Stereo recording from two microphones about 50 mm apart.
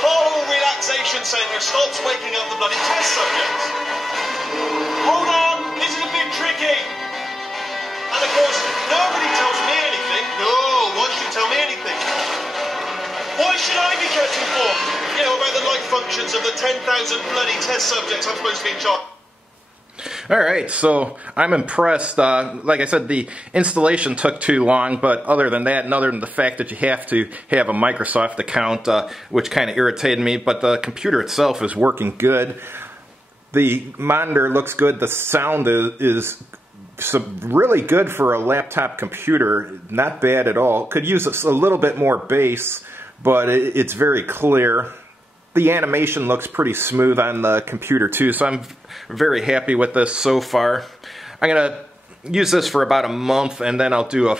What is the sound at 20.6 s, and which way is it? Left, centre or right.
Speech, right.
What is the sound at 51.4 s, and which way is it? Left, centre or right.
Speech, right.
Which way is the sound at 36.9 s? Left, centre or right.
Right.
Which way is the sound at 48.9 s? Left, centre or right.
Centre.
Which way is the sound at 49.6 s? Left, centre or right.
Right.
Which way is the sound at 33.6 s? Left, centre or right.
Right.